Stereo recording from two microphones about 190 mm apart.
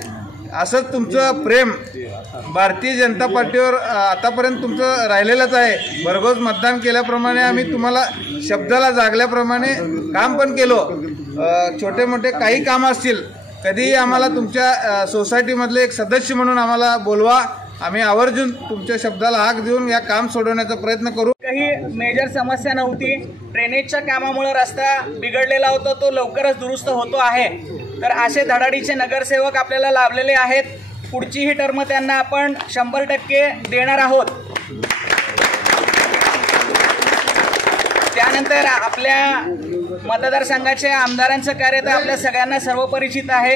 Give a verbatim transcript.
असंच तुमचं प्रेम भारतीय जनता पार्टीवर आतापर्यंत तुमचं राहिलेलंच आहे। भरघोस मतदान केल्याप्रमाणे आम्ही तुम्हाला शब्दाला जागल्याप्रमाणे काम पण केलो। छोटे मोठे काही काम असतील कधीही आम्हाला तुमच्या सोसायटीमधले एक सदस्य म्हणून आम्हाला बोलवा, आम्ही आवर्जून तुमच्या शब्दाला हाक देऊन या काम सोडवण्याचा प्रयत्न करू। काही मेजर समस्या नव्हती, ड्रेनेजच्या कामामुळे रस्ता बिघडलेला होता, तो लवकरच दुरुस्त होतो आहे। तर असे धडाडीचे नगरसेवक आपल्याला लाभलेले आहेत, पुढची ही टर्म त्यांना आपण शंभर टक्के देणार आहोत। त्यानंतर आपल्या मतदारसंघाचे आमदारांचं कार्य तर आपल्या सगळ्यांना सर्वपरिचित आहे।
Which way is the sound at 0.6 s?
5° right (ahead or behind).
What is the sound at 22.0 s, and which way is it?
A man's voice, 5° left (ahead or behind).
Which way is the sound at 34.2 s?
45° left (ahead or behind).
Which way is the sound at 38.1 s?
Centre (ahead or behind).